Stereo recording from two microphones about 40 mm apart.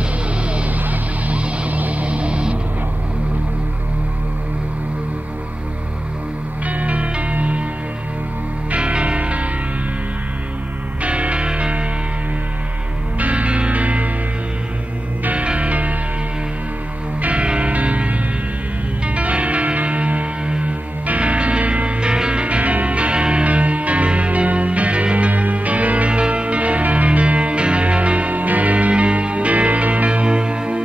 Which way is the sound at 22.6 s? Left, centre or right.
Right.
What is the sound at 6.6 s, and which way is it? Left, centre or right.
Music, right.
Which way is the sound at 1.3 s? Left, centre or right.
Right.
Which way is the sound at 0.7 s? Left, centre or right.
Right.